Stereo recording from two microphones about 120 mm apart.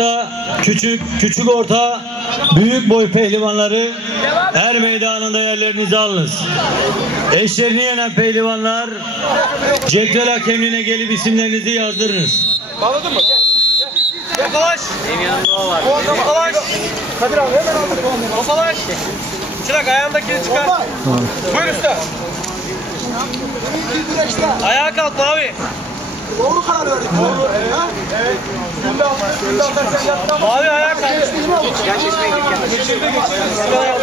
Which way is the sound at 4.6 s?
50° right (ahead or behind).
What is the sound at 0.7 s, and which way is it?
A man's voice, 55° right (ahead or behind).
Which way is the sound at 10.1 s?
55° right (ahead or behind).